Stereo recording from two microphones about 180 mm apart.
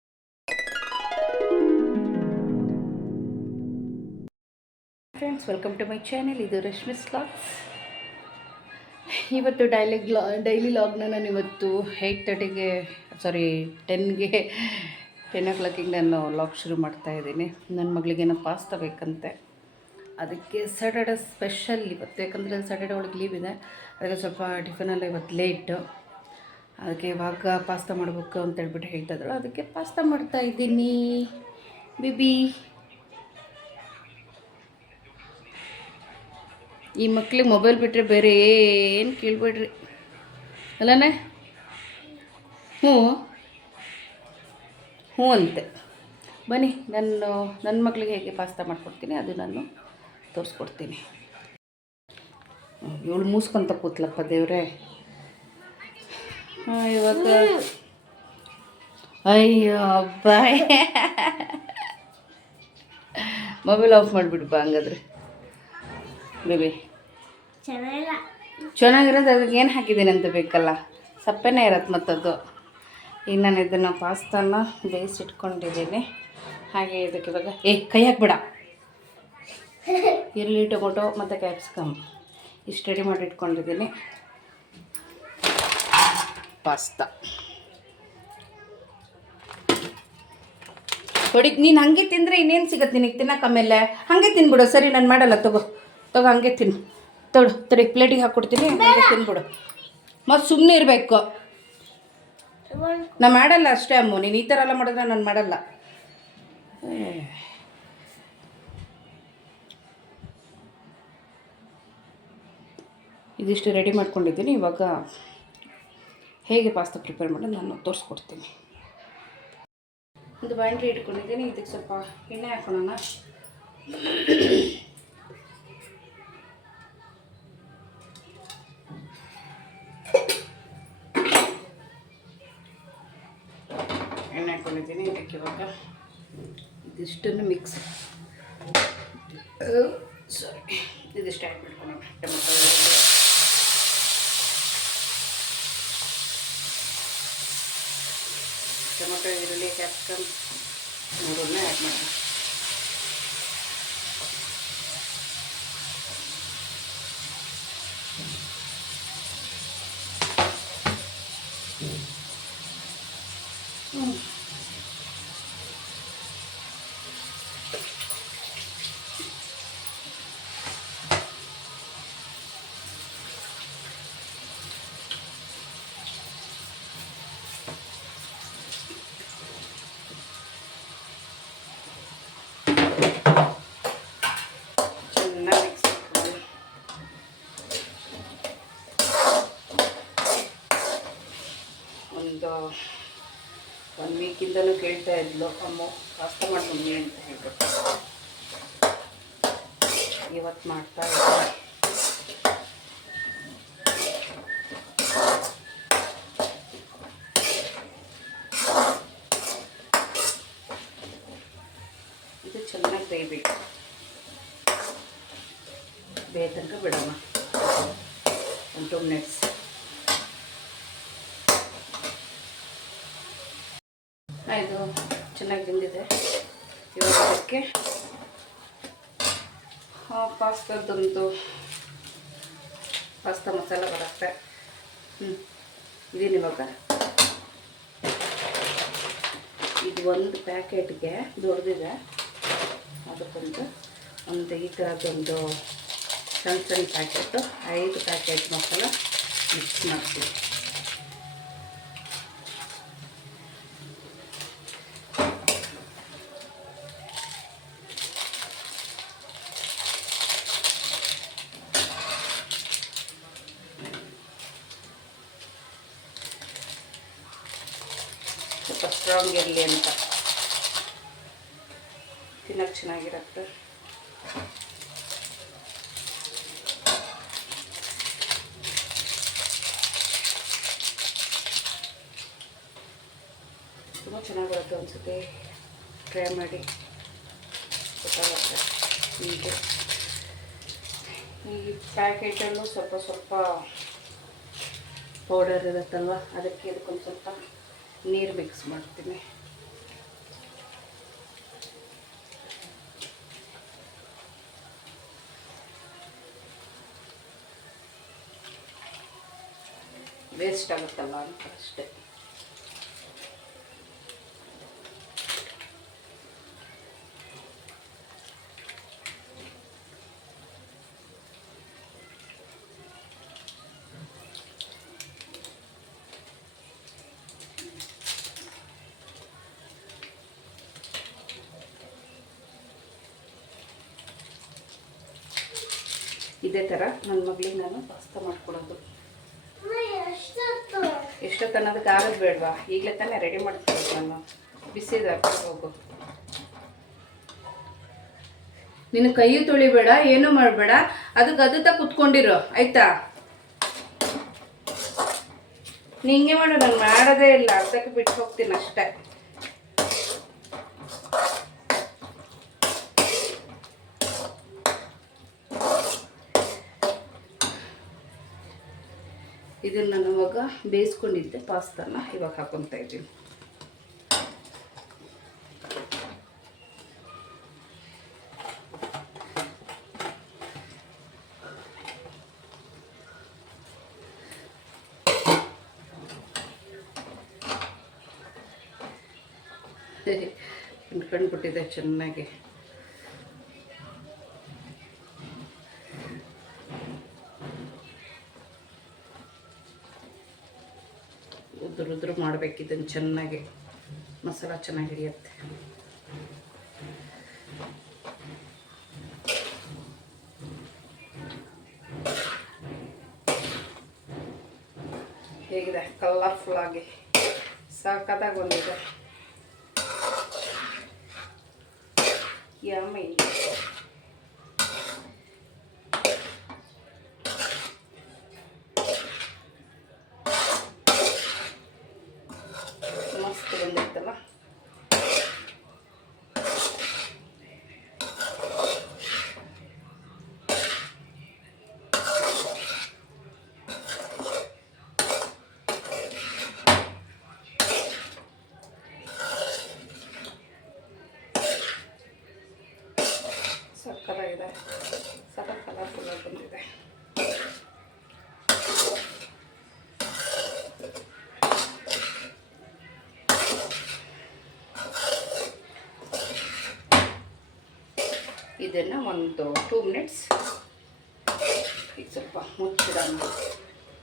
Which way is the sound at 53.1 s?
15° left (ahead or behind).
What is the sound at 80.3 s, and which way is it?
Speech, 10° left (ahead or behind).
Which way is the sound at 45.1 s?
10° left (ahead or behind).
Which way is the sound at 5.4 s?
10° left (ahead or behind).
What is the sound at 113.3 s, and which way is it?
A woman's voice, 25° left (ahead or behind).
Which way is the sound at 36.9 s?
60° left (ahead or behind).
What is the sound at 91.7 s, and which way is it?
A woman's voice, 20° left (ahead or behind).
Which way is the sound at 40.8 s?
60° left (ahead or behind).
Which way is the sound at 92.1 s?
Centre (ahead or behind).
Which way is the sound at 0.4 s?
Centre (ahead or behind).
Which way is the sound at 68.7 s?
10° left (ahead or behind).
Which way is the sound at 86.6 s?
20° left (ahead or behind).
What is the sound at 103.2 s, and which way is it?
A woman's voice, 20° left (ahead or behind).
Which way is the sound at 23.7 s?
10° left (ahead or behind).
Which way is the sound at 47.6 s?
5° left (ahead or behind).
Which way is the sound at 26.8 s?
10° left (ahead or behind).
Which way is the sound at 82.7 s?
10° left (ahead or behind).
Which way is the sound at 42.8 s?
55° left (ahead or behind).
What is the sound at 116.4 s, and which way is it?
A woman's voice, 25° left (ahead or behind).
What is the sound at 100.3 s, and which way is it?
A woman's voice, 35° left (ahead or behind).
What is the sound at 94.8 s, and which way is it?
A woman's voice, 10° right (ahead or behind).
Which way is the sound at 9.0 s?
5° left (ahead or behind).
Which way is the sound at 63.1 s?
5° left (ahead or behind).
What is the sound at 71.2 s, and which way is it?
Speech, 10° left (ahead or behind).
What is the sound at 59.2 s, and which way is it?
Speech, 5° left (ahead or behind).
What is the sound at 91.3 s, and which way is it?
Speech, 40° left (ahead or behind).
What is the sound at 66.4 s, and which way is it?
Speech, 10° left (ahead or behind).